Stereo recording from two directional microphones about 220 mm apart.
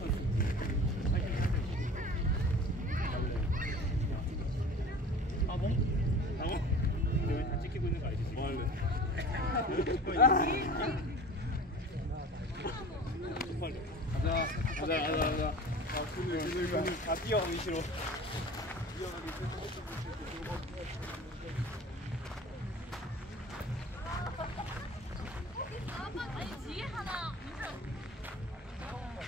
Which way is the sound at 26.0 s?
Centre (ahead or behind).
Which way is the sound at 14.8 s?
45° left (ahead or behind).